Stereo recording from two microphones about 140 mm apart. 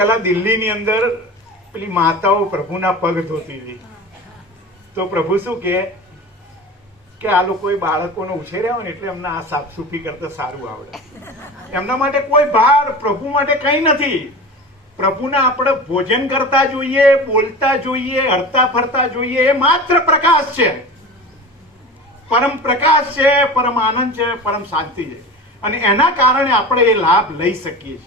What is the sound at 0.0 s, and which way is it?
Speech, 15° right (ahead or behind).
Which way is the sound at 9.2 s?
20° right (ahead or behind).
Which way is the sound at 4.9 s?
15° right (ahead or behind).